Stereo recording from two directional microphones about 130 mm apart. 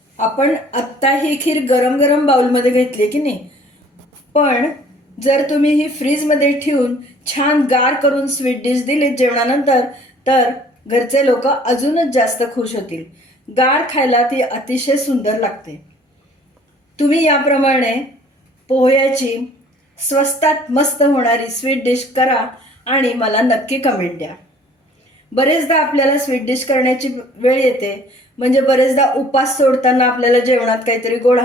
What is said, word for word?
आपण आत्ता ही खीर गरम गरम बाउलमध्ये घेतली की नाही, पण जर तुम्ही ही फ्रीजमध्ये ठेवून छान गार करून स्वीट डिश दिली जेवणानंतर, तर घरचे लोक अजूनच जास्त खुश होतील. गार खायला ती अतिशय सुंदर लागते. तुम्ही याप्रमाणे पोह्याची स्वस्तात मस्त होणारी स्वीट डिश करा आणि मला नक्की कमेंट द्या. बरेचदा आपल्याला स्वीट डिश करण्याची वेळ येते, म्हणजे बरेचदा उपास सोडताना आपल्याला जेवणात काहीतरी गोड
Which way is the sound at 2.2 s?
50° left (ahead or behind).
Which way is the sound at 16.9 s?
60° left (ahead or behind).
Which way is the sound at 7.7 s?
55° left (ahead or behind).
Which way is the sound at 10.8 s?
60° left (ahead or behind).